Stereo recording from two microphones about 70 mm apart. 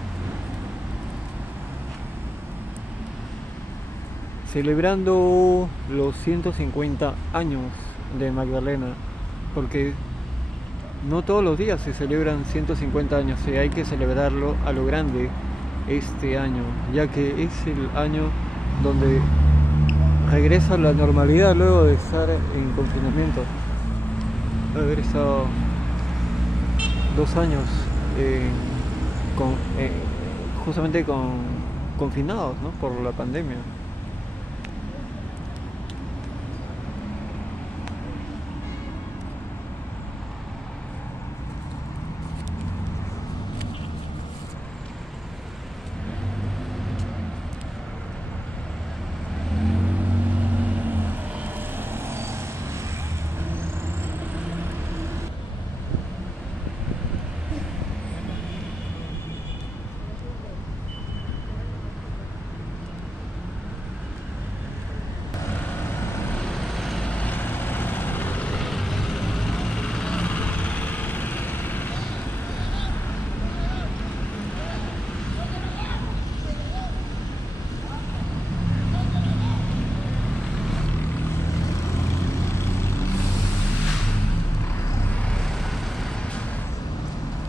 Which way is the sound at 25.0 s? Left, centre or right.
Centre.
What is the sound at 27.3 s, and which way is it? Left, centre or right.
Speech, centre.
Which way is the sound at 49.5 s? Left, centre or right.
Centre.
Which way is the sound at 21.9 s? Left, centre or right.
Left.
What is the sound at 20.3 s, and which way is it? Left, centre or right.
Speech, centre.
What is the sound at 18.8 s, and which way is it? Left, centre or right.
Vehicle, centre.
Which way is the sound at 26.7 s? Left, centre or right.
Centre.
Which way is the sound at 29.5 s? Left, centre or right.
Left.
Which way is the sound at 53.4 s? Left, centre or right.
Right.